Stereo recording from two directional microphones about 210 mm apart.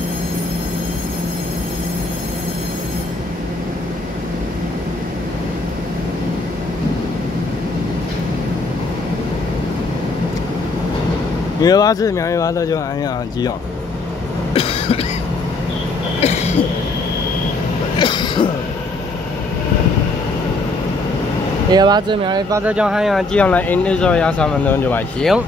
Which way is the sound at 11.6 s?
20° left (ahead or behind).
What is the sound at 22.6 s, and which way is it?
Speech, 5° right (ahead or behind).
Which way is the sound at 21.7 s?
20° right (ahead or behind).